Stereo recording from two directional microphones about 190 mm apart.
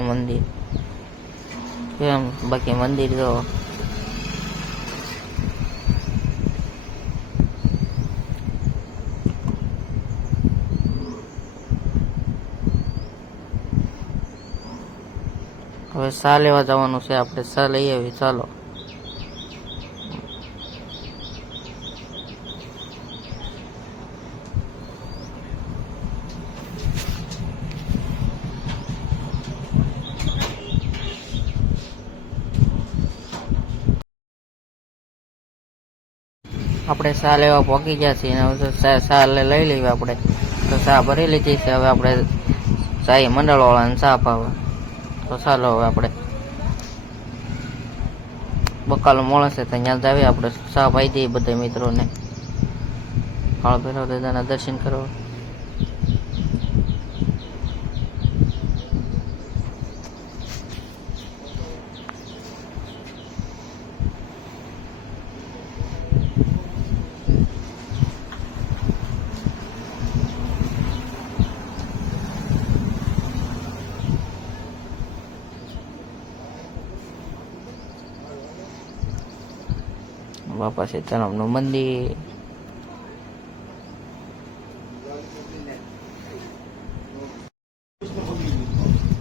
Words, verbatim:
મંદિર કેમ બાકી મંદિર જો હવે સા લેવા જવાનું છે આપણે સા લઈ આવી ચાલો આપણે સા લેવા પહોંચી ગયા છીએ હવે સા લઈ લેવી આપણે તો સા ભરી લીધી છે હવે આપણે ચાય મંડળ વાળાને ચા પાવે તો ચાલો હવે આપણે બકાલો મળે છે તો ત્યાં જ આવીએ આપણે ચા પાઈ દઈએ બધા મિત્રોને કાળ ભૈરવ દાદાના દર્શન કરવા બાપા સીતારામનું મંદિર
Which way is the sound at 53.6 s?
Centre (ahead or behind).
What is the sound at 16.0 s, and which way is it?
Speech, 5° right (ahead or behind).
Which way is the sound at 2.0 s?
Centre (ahead or behind).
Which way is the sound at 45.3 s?
5° right (ahead or behind).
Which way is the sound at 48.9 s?
Centre (ahead or behind).